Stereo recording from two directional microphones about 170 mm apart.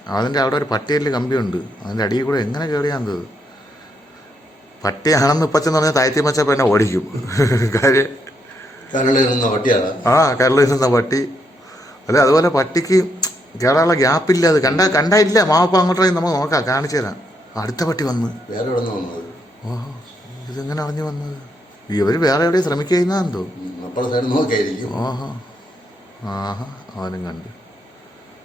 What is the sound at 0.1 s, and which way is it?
A man's voice, 25° left (ahead or behind).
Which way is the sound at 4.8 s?
20° left (ahead or behind).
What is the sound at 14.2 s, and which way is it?
A man's voice, 20° left (ahead or behind).